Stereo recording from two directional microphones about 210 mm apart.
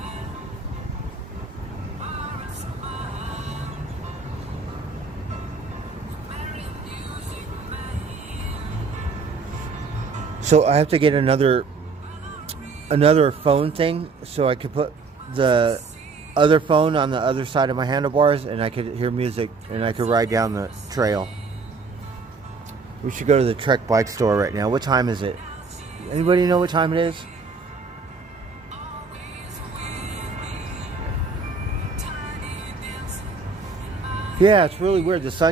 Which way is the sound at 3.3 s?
35° right (ahead or behind).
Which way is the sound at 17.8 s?
20° right (ahead or behind).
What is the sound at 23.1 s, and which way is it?
Speech, 35° right (ahead or behind).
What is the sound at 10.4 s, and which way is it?
Speech, 30° right (ahead or behind).